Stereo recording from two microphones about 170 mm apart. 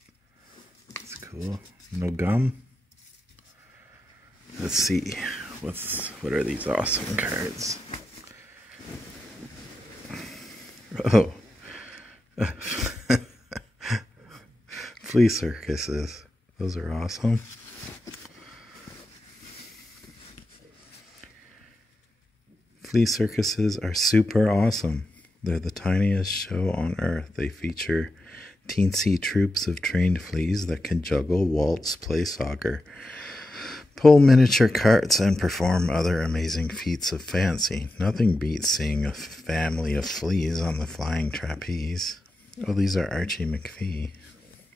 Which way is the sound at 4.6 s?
Centre (ahead or behind).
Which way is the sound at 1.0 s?
15° right (ahead or behind).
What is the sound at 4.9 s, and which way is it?
Speech, centre (ahead or behind).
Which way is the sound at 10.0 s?
Centre (ahead or behind).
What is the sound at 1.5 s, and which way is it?
Speech, 15° right (ahead or behind).